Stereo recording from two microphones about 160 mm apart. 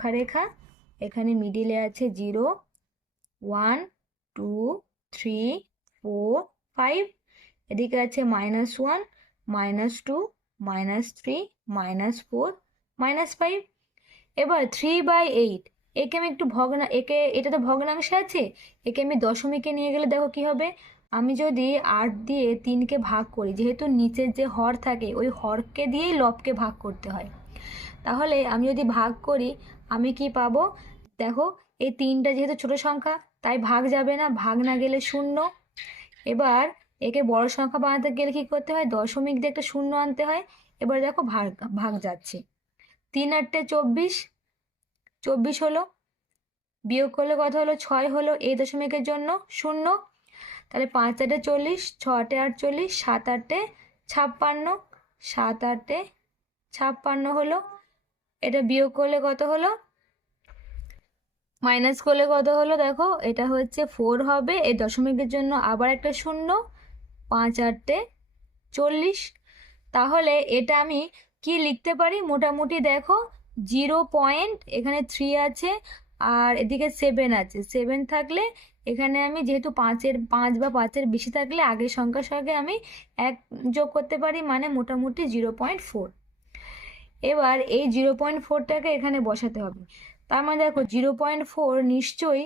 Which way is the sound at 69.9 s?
45° right (ahead or behind).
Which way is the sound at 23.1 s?
45° right (ahead or behind).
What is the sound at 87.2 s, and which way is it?
Speech, 35° right (ahead or behind).